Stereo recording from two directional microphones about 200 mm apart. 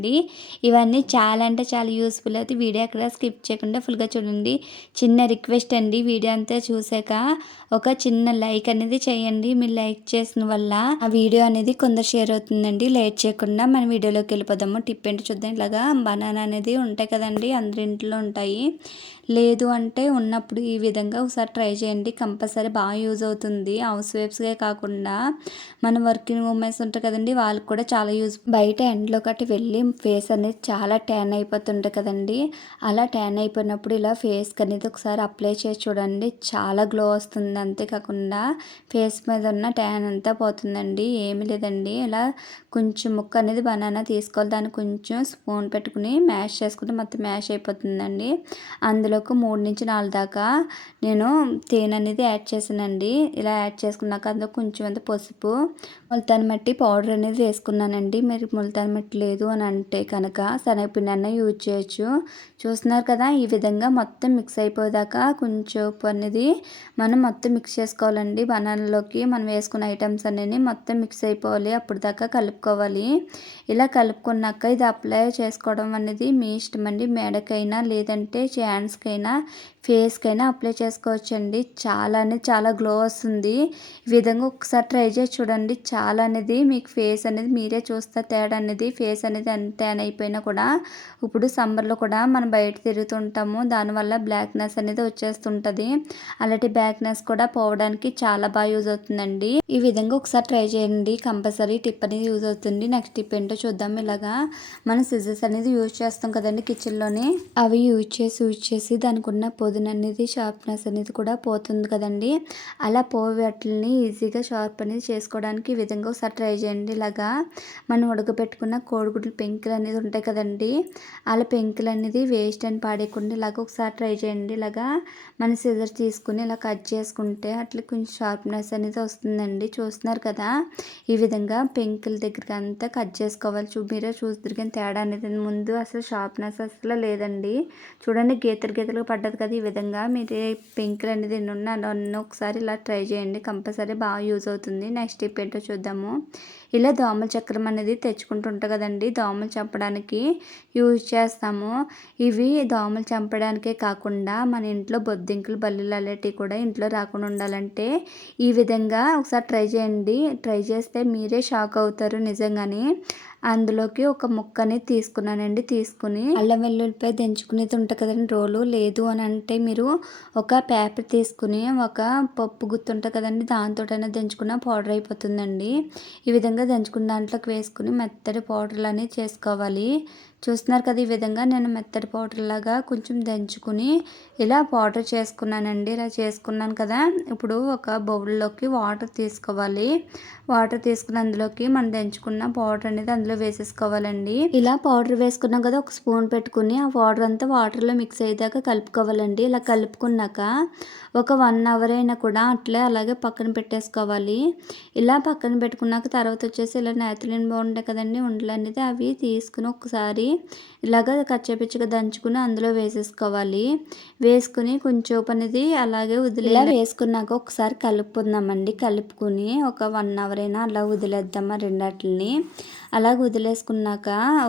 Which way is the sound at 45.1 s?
20° left (ahead or behind).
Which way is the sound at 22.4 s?
25° left (ahead or behind).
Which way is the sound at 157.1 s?
10° left (ahead or behind).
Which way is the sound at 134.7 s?
10° left (ahead or behind).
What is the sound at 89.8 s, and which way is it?
A woman's voice, 20° left (ahead or behind).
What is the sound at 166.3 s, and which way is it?
A woman's voice, 25° left (ahead or behind).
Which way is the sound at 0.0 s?
25° left (ahead or behind).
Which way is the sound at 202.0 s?
25° left (ahead or behind).